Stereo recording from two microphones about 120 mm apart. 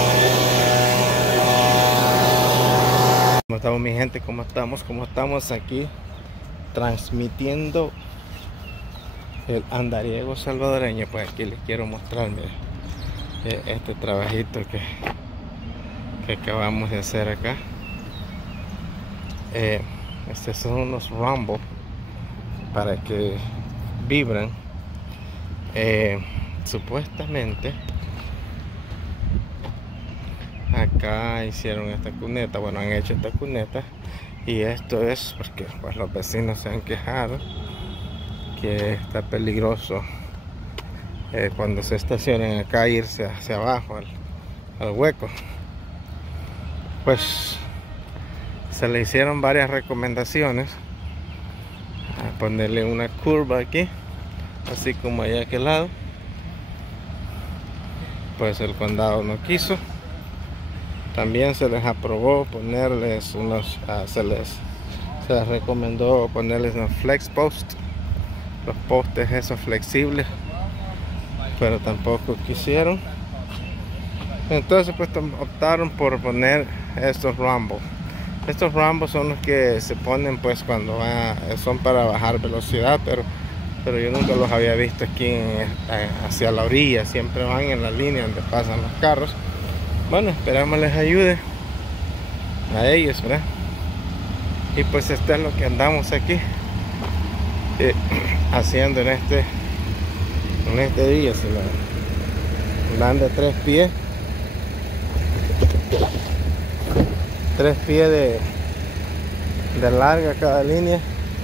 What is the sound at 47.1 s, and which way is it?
Speech, 35° left (ahead or behind).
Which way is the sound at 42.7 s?
25° left (ahead or behind).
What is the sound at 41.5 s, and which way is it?
Speech, 15° left (ahead or behind).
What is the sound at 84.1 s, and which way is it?
Speech, 5° left (ahead or behind).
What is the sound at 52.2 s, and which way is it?
Speech, 15° left (ahead or behind).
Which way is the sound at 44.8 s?
Centre (ahead or behind).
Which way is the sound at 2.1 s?
40° right (ahead or behind).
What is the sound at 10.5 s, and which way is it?
Speech, 25° left (ahead or behind).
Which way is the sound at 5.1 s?
35° left (ahead or behind).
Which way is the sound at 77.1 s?
30° left (ahead or behind).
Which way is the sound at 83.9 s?
15° left (ahead or behind).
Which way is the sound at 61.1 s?
35° left (ahead or behind).